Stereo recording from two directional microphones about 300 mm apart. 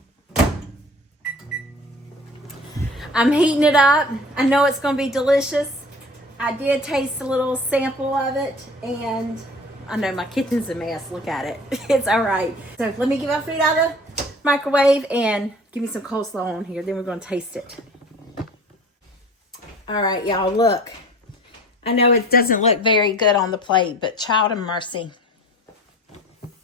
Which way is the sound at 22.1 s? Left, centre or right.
Left.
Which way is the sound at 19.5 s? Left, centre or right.
Centre.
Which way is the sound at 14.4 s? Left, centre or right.
Centre.